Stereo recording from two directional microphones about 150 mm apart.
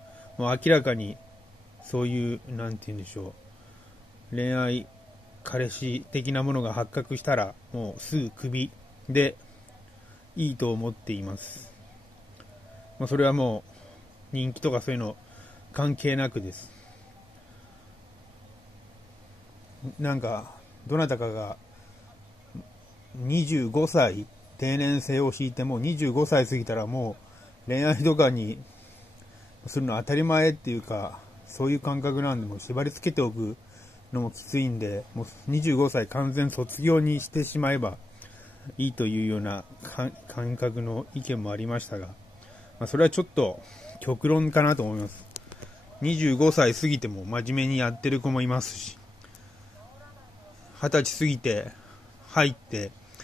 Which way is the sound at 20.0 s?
15° left (ahead or behind).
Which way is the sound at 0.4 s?
10° left (ahead or behind).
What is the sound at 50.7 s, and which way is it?
A man's voice, 5° left (ahead or behind).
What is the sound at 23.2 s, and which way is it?
Speech, 20° left (ahead or behind).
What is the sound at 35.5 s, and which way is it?
A man's voice, 15° left (ahead or behind).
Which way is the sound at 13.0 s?
10° left (ahead or behind).